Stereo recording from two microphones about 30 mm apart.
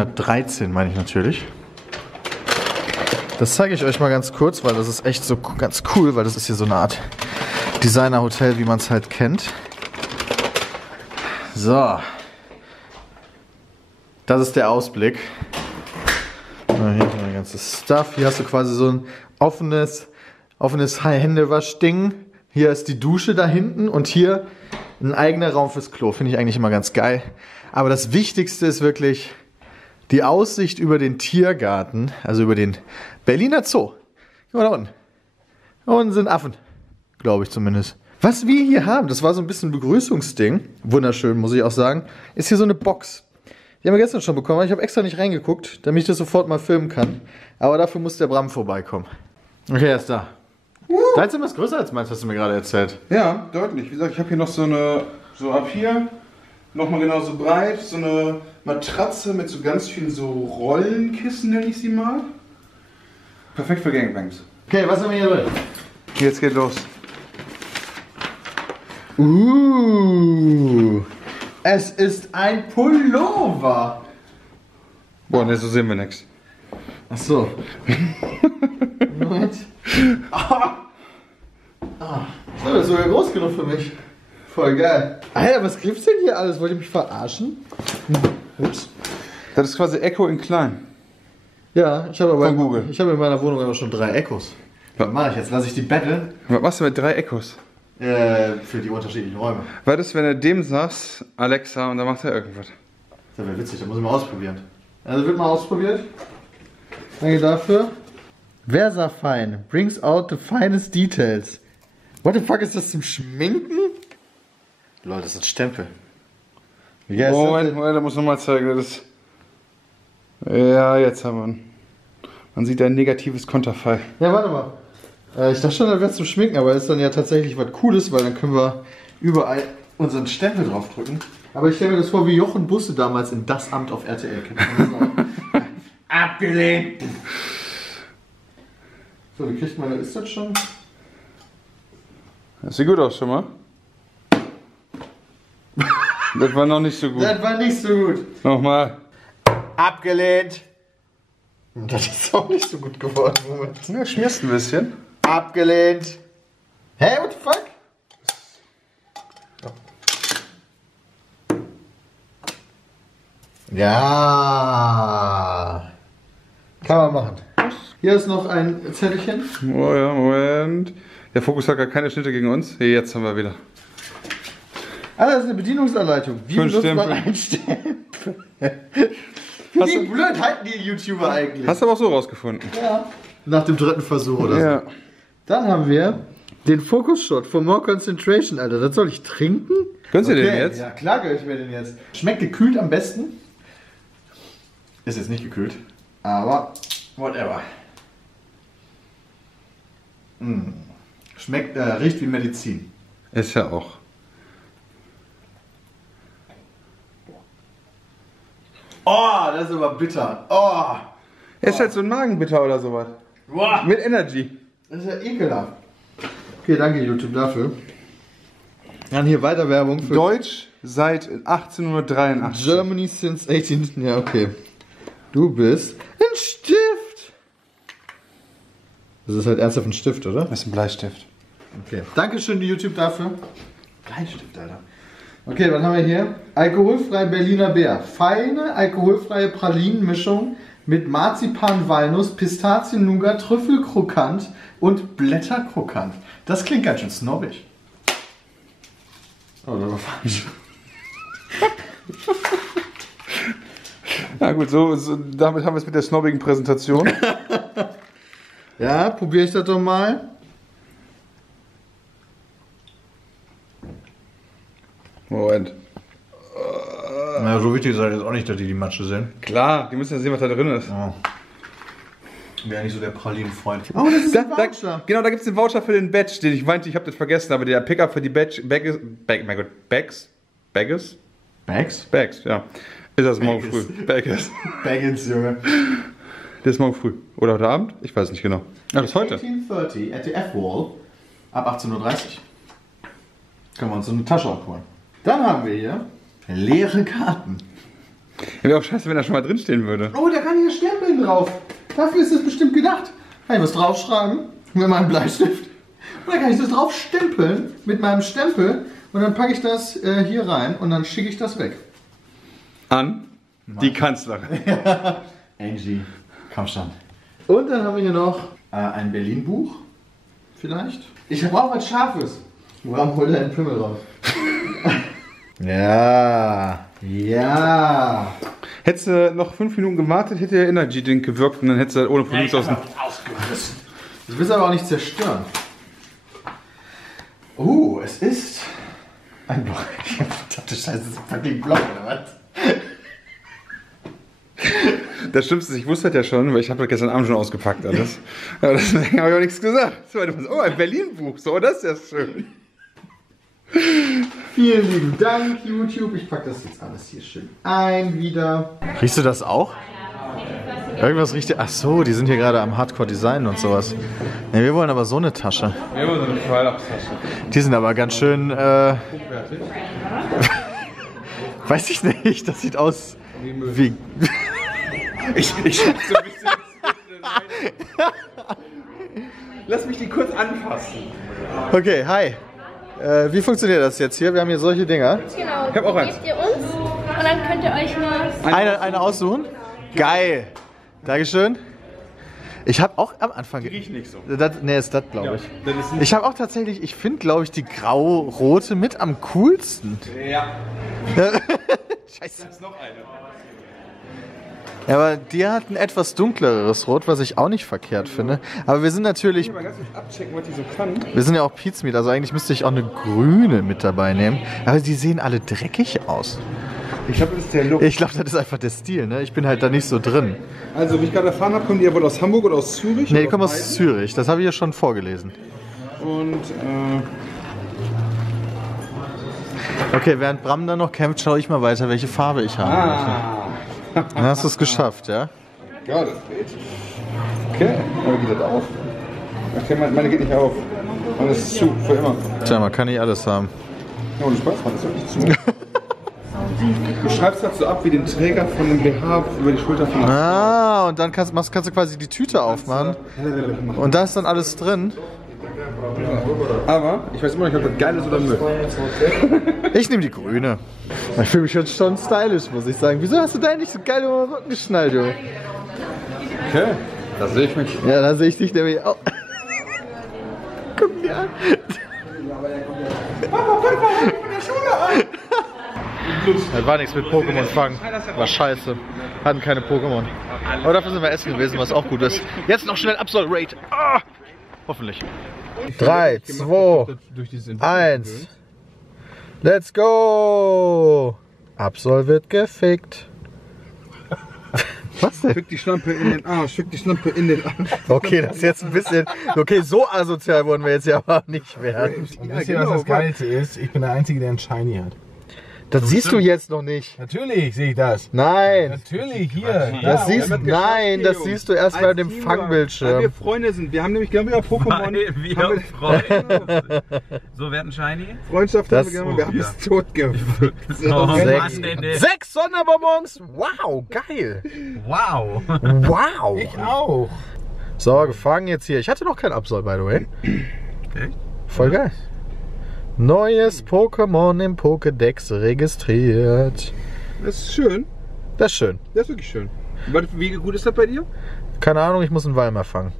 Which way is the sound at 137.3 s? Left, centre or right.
Right.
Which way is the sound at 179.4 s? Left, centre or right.
Right.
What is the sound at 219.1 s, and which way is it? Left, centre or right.
Speech, right.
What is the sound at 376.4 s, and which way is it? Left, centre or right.
Snicker, left.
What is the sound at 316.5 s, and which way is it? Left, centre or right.
Speech, centre.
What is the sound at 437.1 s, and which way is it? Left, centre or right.
A man's voice, centre.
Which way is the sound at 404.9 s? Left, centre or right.
Centre.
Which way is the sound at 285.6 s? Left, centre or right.
Right.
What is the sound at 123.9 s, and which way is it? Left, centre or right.
Speech, centre.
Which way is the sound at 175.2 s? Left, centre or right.
Right.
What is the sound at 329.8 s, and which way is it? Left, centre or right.
Speech, centre.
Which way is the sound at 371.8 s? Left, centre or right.
Centre.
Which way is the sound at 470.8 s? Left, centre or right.
Centre.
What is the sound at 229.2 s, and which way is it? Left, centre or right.
Speech, right.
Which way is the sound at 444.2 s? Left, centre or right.
Centre.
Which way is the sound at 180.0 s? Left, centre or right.
Centre.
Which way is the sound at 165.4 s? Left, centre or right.
Centre.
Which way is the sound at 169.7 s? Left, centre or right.
Centre.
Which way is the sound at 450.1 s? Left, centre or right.
Left.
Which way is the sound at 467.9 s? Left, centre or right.
Left.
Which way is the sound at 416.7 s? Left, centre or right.
Centre.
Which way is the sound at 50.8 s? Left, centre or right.
Centre.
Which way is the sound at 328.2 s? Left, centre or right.
Centre.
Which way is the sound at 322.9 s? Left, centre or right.
Centre.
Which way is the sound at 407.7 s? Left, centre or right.
Centre.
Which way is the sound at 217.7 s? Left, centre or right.
Right.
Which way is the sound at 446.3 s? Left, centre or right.
Centre.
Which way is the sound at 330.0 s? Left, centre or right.
Right.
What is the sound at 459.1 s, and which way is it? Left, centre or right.
Speech, left.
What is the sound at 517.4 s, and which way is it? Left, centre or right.
Speech, centre.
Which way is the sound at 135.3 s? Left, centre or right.
Centre.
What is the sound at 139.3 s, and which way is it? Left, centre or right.
Speech, centre.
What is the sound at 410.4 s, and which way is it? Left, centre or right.
Speech, left.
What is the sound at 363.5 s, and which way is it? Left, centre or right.
A man's voice, left.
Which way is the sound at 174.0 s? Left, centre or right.
Centre.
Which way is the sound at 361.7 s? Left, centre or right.
Centre.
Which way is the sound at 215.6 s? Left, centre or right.
Centre.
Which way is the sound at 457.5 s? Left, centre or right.
Centre.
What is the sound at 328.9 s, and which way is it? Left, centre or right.
Speech, right.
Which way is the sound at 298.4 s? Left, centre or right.
Centre.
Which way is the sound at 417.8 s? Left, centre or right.
Centre.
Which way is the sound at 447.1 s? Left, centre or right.
Centre.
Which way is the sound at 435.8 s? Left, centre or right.
Centre.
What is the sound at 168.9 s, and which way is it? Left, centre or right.
Speech, centre.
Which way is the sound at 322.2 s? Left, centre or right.
Centre.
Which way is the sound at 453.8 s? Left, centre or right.
Left.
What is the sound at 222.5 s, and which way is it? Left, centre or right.
Speech, right.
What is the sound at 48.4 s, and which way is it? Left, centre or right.
Speech, centre.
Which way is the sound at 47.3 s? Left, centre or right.
Centre.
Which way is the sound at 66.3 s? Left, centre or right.
Centre.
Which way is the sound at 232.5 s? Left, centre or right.
Centre.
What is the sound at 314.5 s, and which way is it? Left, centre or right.
Speech, centre.